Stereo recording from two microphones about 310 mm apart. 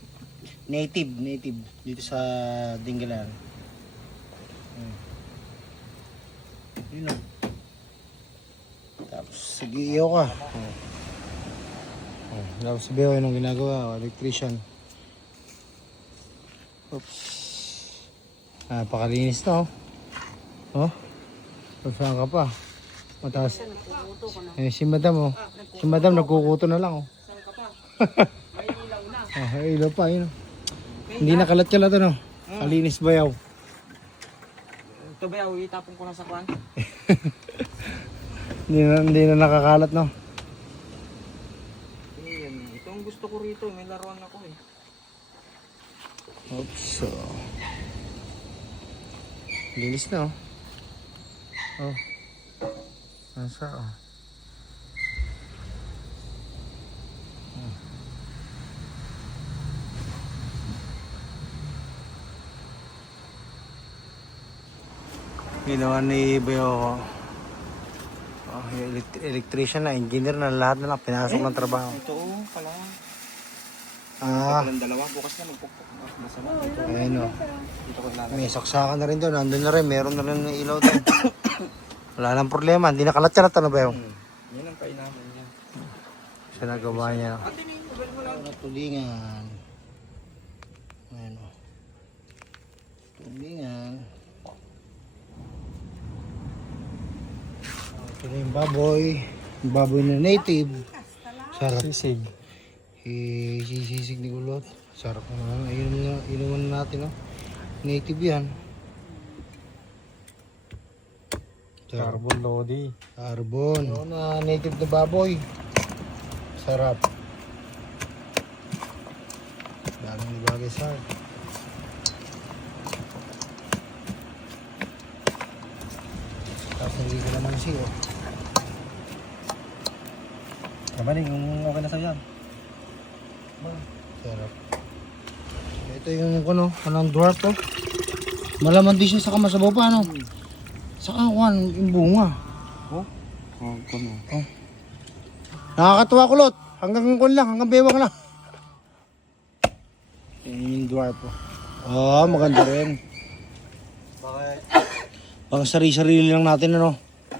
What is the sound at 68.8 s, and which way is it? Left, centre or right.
Speech, centre.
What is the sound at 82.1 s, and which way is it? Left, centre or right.
Speech, centre.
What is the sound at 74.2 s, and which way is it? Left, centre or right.
Speech, centre.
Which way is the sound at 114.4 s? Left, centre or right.
Centre.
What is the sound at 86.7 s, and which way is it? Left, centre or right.
Speech, centre.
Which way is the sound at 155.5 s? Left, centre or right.
Centre.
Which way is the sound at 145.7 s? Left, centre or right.
Centre.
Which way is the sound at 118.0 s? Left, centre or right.
Centre.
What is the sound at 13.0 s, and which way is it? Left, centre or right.
Speech, centre.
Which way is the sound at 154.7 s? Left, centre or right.
Centre.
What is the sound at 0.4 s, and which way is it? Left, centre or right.
Speech, centre.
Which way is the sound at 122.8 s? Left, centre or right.
Centre.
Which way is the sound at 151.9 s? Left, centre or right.
Centre.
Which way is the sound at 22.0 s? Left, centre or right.
Left.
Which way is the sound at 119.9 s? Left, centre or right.
Centre.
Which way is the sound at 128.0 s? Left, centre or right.
Centre.